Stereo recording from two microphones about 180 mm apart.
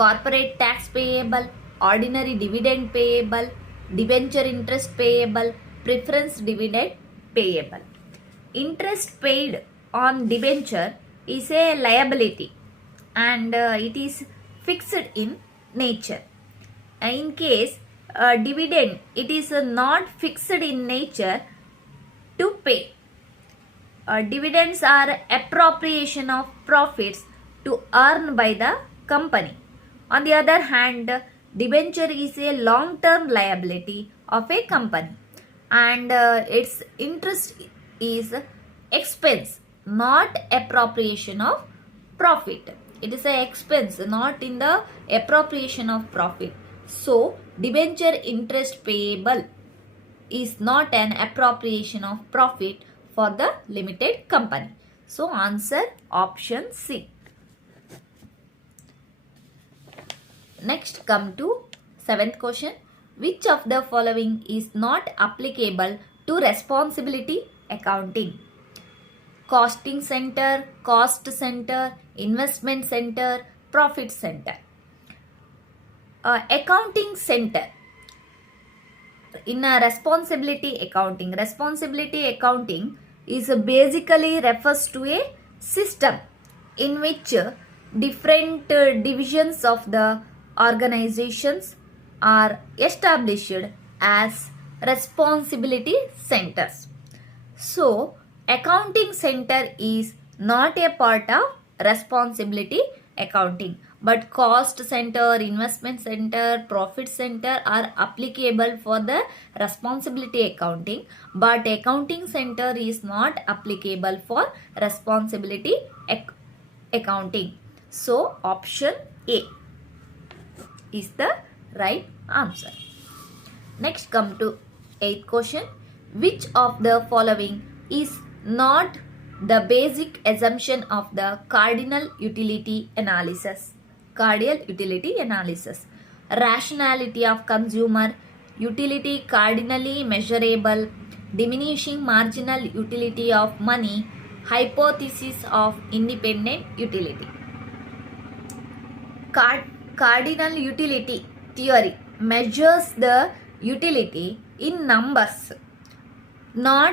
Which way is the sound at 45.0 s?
25° right (ahead or behind).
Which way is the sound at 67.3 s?
15° right (ahead or behind).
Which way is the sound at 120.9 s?
10° right (ahead or behind).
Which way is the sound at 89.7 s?
15° right (ahead or behind).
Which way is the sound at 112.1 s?
25° right (ahead or behind).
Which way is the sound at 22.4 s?
10° right (ahead or behind).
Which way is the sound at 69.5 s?
20° right (ahead or behind).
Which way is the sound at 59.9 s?
35° right (ahead or behind).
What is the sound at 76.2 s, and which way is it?
A woman's voice, 15° right (ahead or behind).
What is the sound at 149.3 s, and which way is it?
A woman's voice, 20° right (ahead or behind).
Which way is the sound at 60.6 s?
20° right (ahead or behind).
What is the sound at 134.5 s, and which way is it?
A woman's voice, 20° right (ahead or behind).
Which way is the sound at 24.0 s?
15° right (ahead or behind).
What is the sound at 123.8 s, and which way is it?
A woman's voice, 20° right (ahead or behind).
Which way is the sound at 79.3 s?
25° right (ahead or behind).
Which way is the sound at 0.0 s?
20° right (ahead or behind).